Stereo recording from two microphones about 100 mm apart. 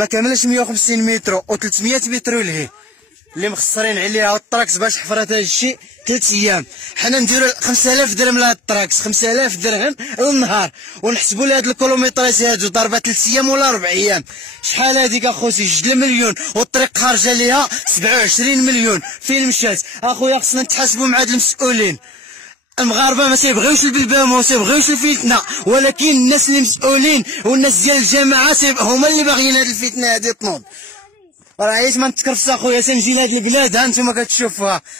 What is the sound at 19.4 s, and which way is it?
Music, 90° right.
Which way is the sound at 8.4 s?
65° right (ahead or behind).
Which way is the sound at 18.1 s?
55° right (ahead or behind).